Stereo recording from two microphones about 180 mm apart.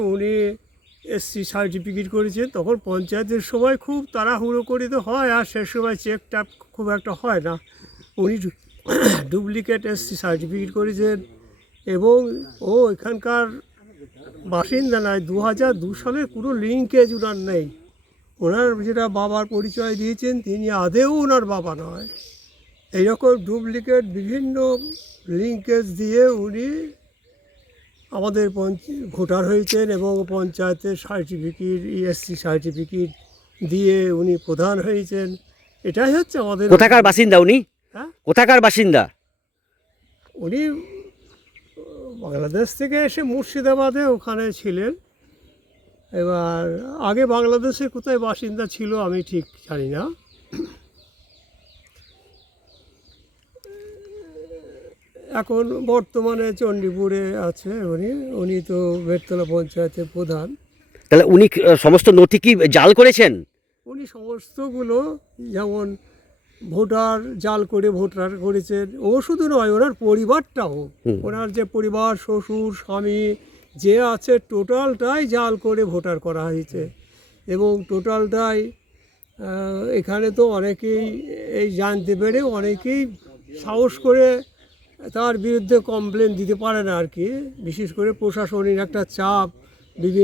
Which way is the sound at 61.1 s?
10° left (ahead or behind).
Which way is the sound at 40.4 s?
10° right (ahead or behind).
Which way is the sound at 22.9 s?
10° right (ahead or behind).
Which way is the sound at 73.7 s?
30° right (ahead or behind).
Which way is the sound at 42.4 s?
15° right (ahead or behind).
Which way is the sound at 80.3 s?
10° right (ahead or behind).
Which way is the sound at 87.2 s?
30° right (ahead or behind).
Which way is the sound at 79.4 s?
10° right (ahead or behind).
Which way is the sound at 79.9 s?
30° right (ahead or behind).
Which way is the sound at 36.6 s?
5° left (ahead or behind).